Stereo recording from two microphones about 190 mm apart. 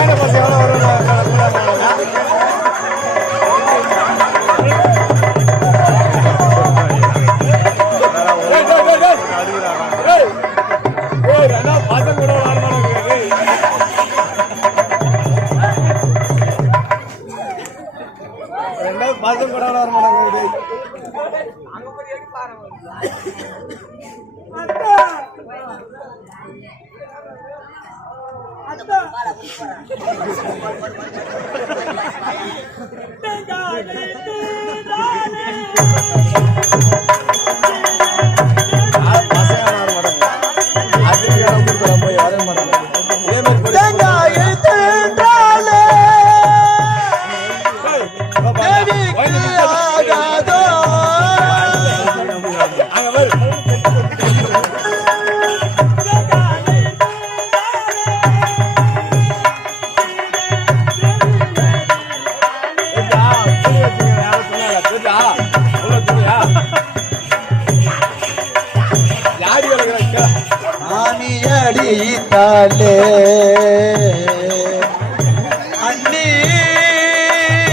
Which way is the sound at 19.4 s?
35° left (ahead or behind).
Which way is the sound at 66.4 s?
Centre (ahead or behind).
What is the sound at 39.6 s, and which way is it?
Music, centre (ahead or behind).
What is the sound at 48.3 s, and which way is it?
Music, centre (ahead or behind).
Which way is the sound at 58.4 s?
Centre (ahead or behind).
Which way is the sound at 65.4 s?
Centre (ahead or behind).